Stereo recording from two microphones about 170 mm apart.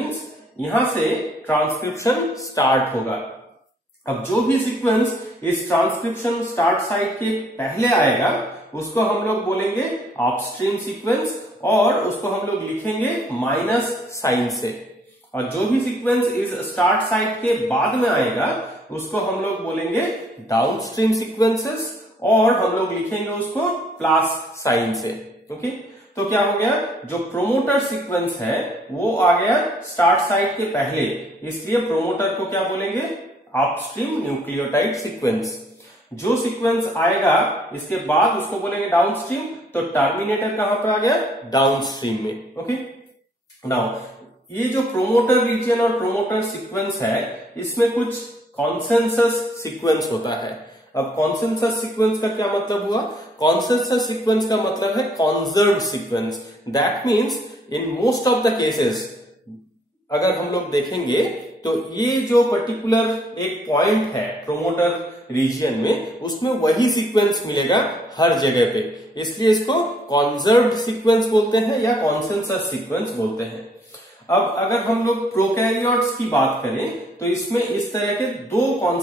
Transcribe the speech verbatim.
यहां से transcription start होगा। अब जो भी सीक्वेंस इस ट्रांसक्रिप्शन स्टार्ट साइट के पहले आएगा उसको हम लोग बोलेंगे अपस्ट्रीम सीक्वेंस, और उसको हम लोग लिखेंगे माइनस साइन से। और जो भी सीक्वेंस इस स्टार्ट साइट के बाद में आएगा उसको हम लोग बोलेंगे डाउनस्ट्रीम सीक्वेंसेस, और हम लोग लिखेंगे उसको प्लस साइन से। ओके, तो क्या हो गया, जो प्रोमोटर सीक्वेंस है वो आ गया स्टार्ट साइट के पहले, इसलिए प्रोमोटर को क्या बोलेंगे, अपस्ट्रीम न्यूक्लियोटाइड सीक्वेंस। जो सीक्वेंस आएगा इसके बाद उसको बोलेंगे डाउनस्ट्रीम, तो टर्मिनेटर कहां पर आ गया, डाउनस्ट्रीम में। ओके, नाउ ये जो प्रोमोटर रीजन और प्रोमोटर सीक्वेंस है इसमें कुछ कॉन्सेंसस सीक्वेंस होता है। अब कॉन्सेंसस सीक्वेंस का क्या मतलब हुआ, कॉन्सेंसस सीक्वेंस का मतलब है कॉन्जर्व्ड sequence. That means in most of the cases अगर हम लोग देखेंगे तो ये जो पर्टिकुलर एक पॉइंट है प्रोमोटर रीजन में उसमें वही सीक्वेंस मिलेगा हर जगह पे, इसलिए इसको कॉन्जर्व्ड सीक्वेंस बोलते हैं या कॉन्सेंसस सीक्वेंस बोलते हैं। अब अगर हम लोग प्रोकैरियोट्स की बात करें तो इसमें इस तरह के दो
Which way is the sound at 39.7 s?
10° left (ahead or behind).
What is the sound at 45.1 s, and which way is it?
Speech, 15° left (ahead or behind).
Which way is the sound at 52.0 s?
20° left (ahead or behind).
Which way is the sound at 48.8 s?
10° left (ahead or behind).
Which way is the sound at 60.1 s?
20° left (ahead or behind).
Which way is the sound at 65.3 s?
20° left (ahead or behind).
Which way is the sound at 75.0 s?
15° left (ahead or behind).